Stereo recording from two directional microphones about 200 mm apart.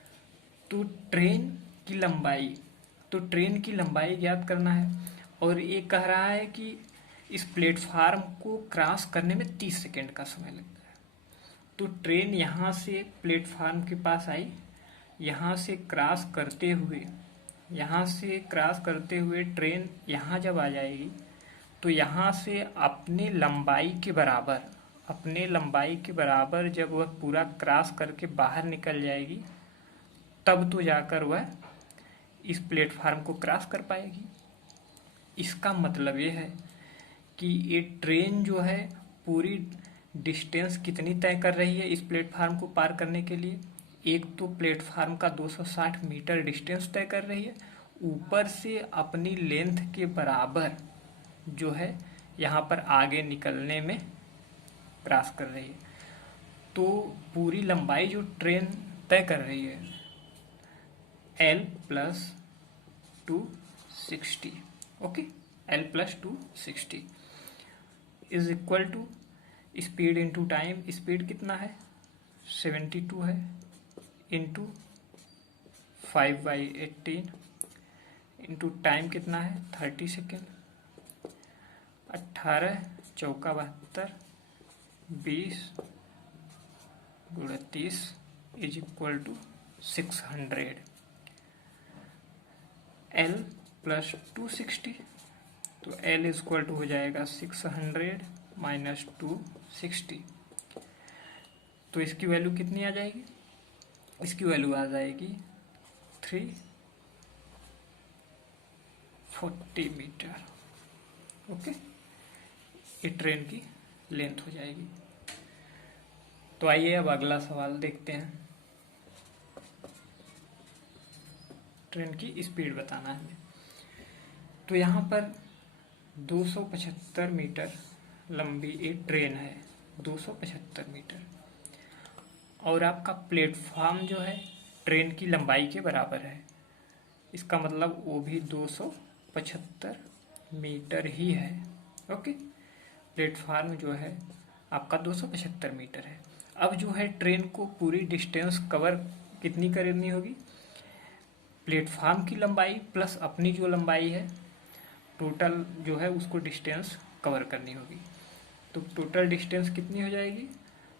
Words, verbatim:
तो ट्रेन की लंबाई, तो ट्रेन की लंबाई ज्ञात करना है और ये कह रहा है कि इस प्लेटफार्म को क्रॉस करने में तीस सेकेंड का समय लगता है। तो ट्रेन यहाँ से प्लेटफार्म के पास आई, यहाँ से क्रॉस करते हुए यहाँ से क्रॉस करते हुए ट्रेन यहाँ जब आ जाएगी तो यहाँ से अपने लंबाई के बराबर अपने लंबाई के बराबर जब वह पूरा क्रॉस करके बाहर निकल जाएगी तब तो जाकर वह इस प्लेटफार्म को क्रॉस कर पाएगी। इसका मतलब ये है कि ये ट्रेन जो है पूरी डिस्टेंस कितनी तय कर रही है इस प्लेटफार्म को पार करने के लिए। एक तो प्लेटफार्म का दो सौ साठ मीटर डिस्टेंस तय कर रही है, ऊपर से अपनी लेंथ के बराबर जो है यहाँ पर आगे निकलने में क्रॉस कर रही है। तो पूरी लंबाई जो ट्रेन तय कर रही है L plus two sixty, okay, L plus two sixty is equal to speed into time. Speed कितना है, सेवेंटी टू है, into five by eighteen, into time कितना है, थर्टी सेकेंड, अट्ठारह चौका बहत्तर, बीस गुणा तीस is equal to six hundred. L plus two sixty, तो एल इज इक्वल टू हो जाएगा six hundred minus two sixty, तो इसकी वैल्यू कितनी आ जाएगी, इसकी वैल्यू आ जाएगी थ्री फोर्टी मीटर, ओके, ये ट्रेन की लेंथ हो जाएगी। तो आइए अब अगला सवाल देखते हैं। ट्रेन की स्पीड बताना है हमें। तो यहाँ पर दो सौ पचहत्तर मीटर लंबी एक ट्रेन है, दो सौ पचहत्तर मीटर, और आपका प्लेटफॉर्म जो है ट्रेन की लंबाई के बराबर है। इसका मतलब वो भी दो सौ पचहत्तर मीटर ही है, ओके। प्लेटफॉर्म जो है आपका दो सौ पचहत्तर मीटर है। अब जो है ट्रेन को पूरी डिस्टेंस कवर कितनी करनी होगी, प्लेटफॉर्म की लंबाई प्लस अपनी जो लंबाई है, टोटल जो है उसको डिस्टेंस कवर करनी होगी। तो टोटल डिस्टेंस कितनी हो जाएगी,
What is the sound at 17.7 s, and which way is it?
Speech, 55° right (ahead or behind).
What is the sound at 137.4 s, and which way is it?
Speech, 55° right (ahead or behind).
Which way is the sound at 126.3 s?
55° right (ahead or behind).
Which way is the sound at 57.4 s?
55° right (ahead or behind).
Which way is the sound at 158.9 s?
55° right (ahead or behind).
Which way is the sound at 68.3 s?
55° right (ahead or behind).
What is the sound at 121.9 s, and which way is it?
A man's voice, 55° right (ahead or behind).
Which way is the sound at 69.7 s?
55° right (ahead or behind).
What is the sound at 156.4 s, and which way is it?
Speech, 55° right (ahead or behind).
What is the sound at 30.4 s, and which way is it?
Speech, 55° right (ahead or behind).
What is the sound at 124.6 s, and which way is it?
A man's voice, 55° right (ahead or behind).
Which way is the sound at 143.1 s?
55° right (ahead or behind).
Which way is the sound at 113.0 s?
55° right (ahead or behind).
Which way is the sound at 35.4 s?
55° right (ahead or behind).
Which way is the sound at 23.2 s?
55° right (ahead or behind).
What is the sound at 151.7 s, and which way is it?
Speech, 55° right (ahead or behind).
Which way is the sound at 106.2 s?
55° right (ahead or behind).